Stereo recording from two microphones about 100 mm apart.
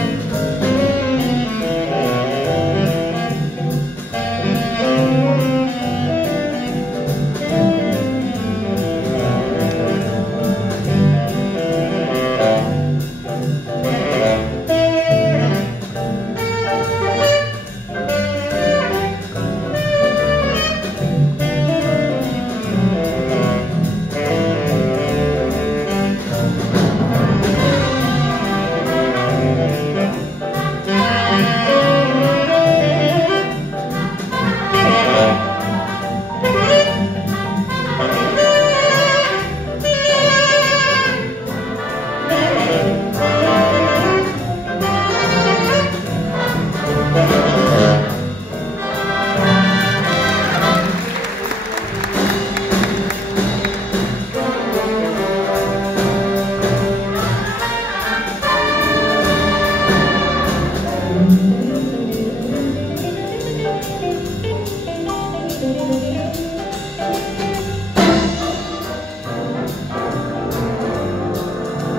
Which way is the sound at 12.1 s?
20° left (ahead or behind).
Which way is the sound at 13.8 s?
15° left (ahead or behind).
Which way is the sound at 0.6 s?
20° left (ahead or behind).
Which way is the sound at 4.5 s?
15° left (ahead or behind).